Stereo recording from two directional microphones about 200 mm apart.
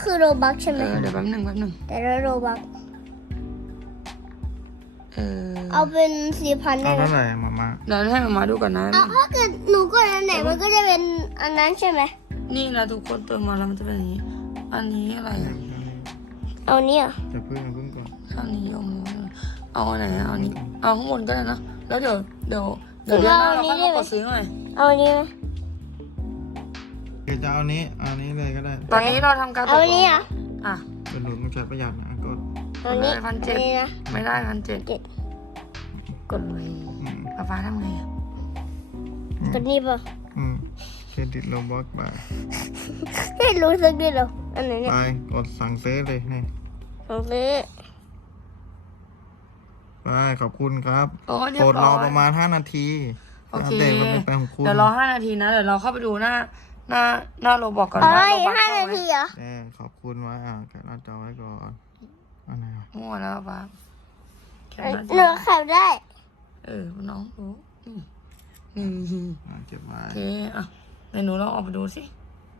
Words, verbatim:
คือโรบัคใช่ไหมเออเดี๋ยวแป๊บนึงแป๊บนึงแต่ละโรบัคเออเอาเป็นสี่พันได้ไหมเอาเท่าไหร่มามาเดี๋ยวให้มามาดูก่อนนะเอาถ้าเกิดหนูกดอันไหนมันก็จะเป็นอันนั้นใช่ไหมนี่นะทุกคนเติมมาแล้วมันจะเป็นอย่างนี้อันนี้อะไรอ่ะเอาเนี้ยจะเพิ่งเพิ่งก่อนข้างนี้ยงเอาไหนเอานี้เอาข้างบนก็ได้นะแล้วเดี๋ยวเดี๋ยวเดี๋ยวเดี๋ยวเราค่อยกดซื้อหน่อยเอาอันนี้ไหมเดี๋ยวจะเอานี้เอานี้เลยก็ได้ตอนนี้เราทำการเอาอันนี้อ่ะอ่ะเป็นหลุดมันใช้ประหยัดนะก็ไม่ได้พันเจ็ดไม่ได้พันเจ็ดกดเลยฟ้าฟ้าทำไงอ่ะกดนี่ป่ะอืมเครดิตโรบัคมาไม่รู้สักนิดหรออันไหนเนี่ยไปกดสั่งซื้อเลยนี่สั่งซื้อไปขอบคุณครับกดรอประมาณห้านาทีโอเคเดี๋ยวรอห้านาทีนะเดี๋ยวเราเข้าไปดูหน้าหน้าหน้าโรบัคก่อนว่าห้านาทีเหรอเออขอบคุณไว้อ่ะแกะหน้าจอไว้ก่อนอันไหนมั่วแล้วป่ะหนูขับได้เออน้องรู้นี่นี่เก็บไว้โอเคอ่ะเดี๋ยวหนูลองออกไปดูสิ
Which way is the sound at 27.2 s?
50° left (ahead or behind).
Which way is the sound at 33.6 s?
30° left (ahead or behind).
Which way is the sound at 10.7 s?
25° left (ahead or behind).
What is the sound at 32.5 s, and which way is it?
Music, centre (ahead or behind).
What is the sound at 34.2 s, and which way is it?
A woman's voice, 15° left (ahead or behind).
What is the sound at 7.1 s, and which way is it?
Speech, 55° left (ahead or behind).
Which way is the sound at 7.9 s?
Centre (ahead or behind).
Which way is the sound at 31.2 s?
55° left (ahead or behind).